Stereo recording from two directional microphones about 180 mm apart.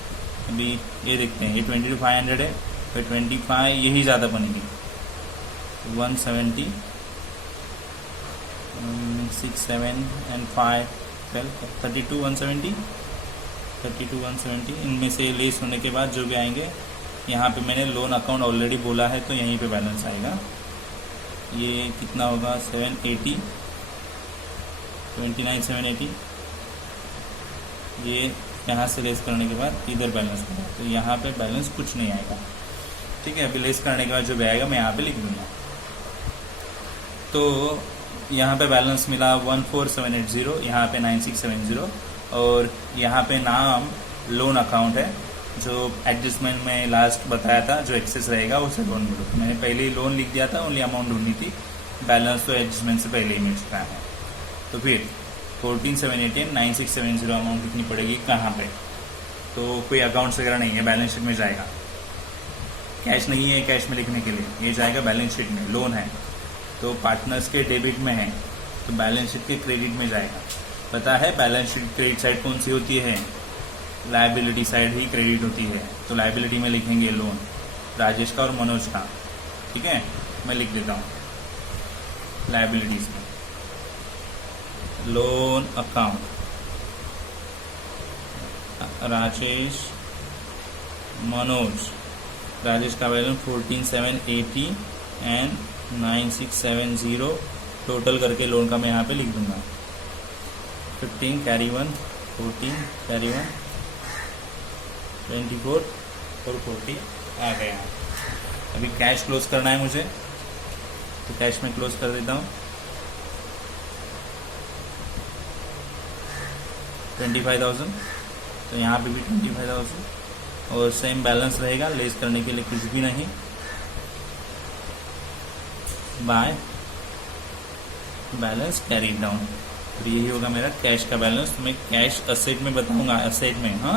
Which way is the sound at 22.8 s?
30° right (ahead or behind).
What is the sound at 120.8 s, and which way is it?
Speech, 25° right (ahead or behind).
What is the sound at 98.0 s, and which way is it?
A man's voice, 30° right (ahead or behind).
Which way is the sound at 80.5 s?
20° right (ahead or behind).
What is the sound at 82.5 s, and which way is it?
Speech, 25° right (ahead or behind).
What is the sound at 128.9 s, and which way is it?
Speech, 30° right (ahead or behind).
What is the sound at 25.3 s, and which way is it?
Speech, 30° right (ahead or behind).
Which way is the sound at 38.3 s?
20° right (ahead or behind).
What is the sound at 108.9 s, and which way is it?
A man's voice, 20° right (ahead or behind).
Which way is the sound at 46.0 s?
20° right (ahead or behind).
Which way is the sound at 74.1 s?
20° right (ahead or behind).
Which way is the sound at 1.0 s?
30° right (ahead or behind).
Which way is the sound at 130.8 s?
30° right (ahead or behind).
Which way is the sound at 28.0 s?
30° right (ahead or behind).